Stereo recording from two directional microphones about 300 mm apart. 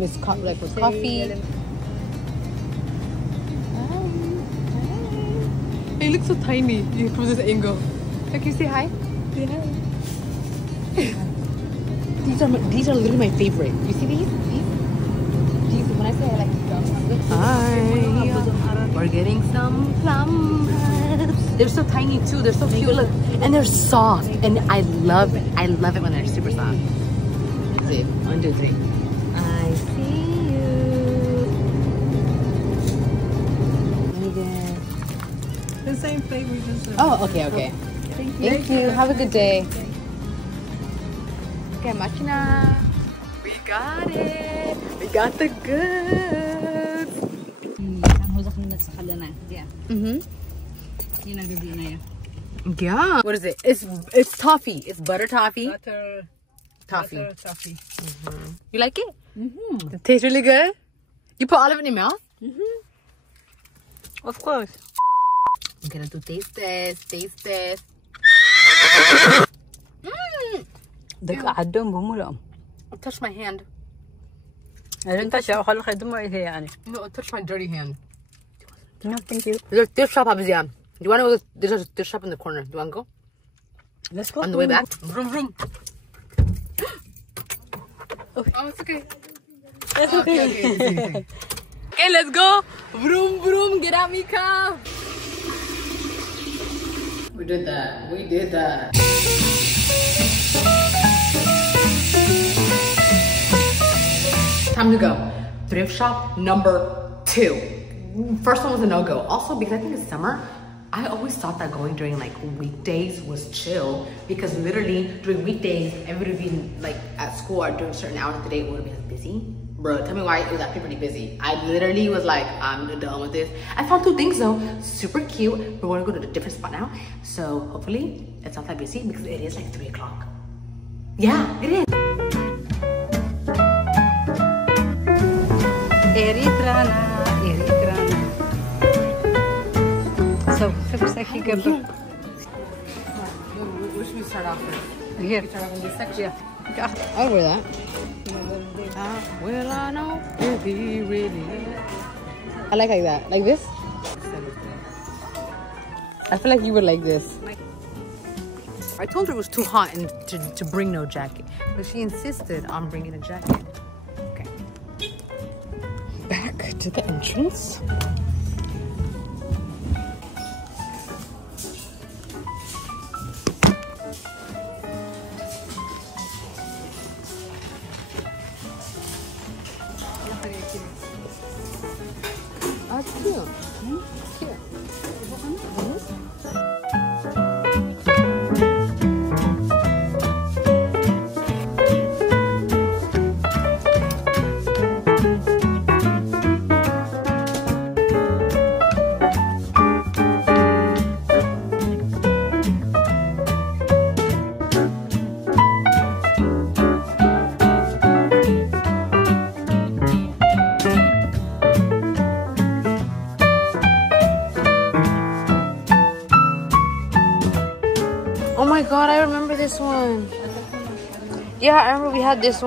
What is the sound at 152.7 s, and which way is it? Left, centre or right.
A woman's voice, right.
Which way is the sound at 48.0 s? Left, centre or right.
Centre.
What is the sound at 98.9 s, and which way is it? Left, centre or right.
Music, centre.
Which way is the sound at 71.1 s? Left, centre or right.
Centre.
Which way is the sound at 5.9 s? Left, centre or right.
Centre.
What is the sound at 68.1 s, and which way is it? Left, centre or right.
Neigh, centre.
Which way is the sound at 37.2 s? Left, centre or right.
Centre.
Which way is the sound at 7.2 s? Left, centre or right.
Left.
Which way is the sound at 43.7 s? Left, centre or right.
Centre.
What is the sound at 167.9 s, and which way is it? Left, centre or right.
Music, centre.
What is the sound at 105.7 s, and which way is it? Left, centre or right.
A man's voice, centre.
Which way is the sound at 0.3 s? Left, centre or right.
Right.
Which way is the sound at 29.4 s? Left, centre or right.
Centre.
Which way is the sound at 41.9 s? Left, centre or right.
Centre.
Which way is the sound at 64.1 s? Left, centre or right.
Centre.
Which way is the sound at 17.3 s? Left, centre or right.
Centre.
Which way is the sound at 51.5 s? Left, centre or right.
Centre.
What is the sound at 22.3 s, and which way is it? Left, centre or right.
Speech, centre.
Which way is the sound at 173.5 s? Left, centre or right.
Centre.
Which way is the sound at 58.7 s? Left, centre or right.
Left.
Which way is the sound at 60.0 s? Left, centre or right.
Centre.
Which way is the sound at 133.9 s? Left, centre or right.
Centre.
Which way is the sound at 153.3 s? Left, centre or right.
Right.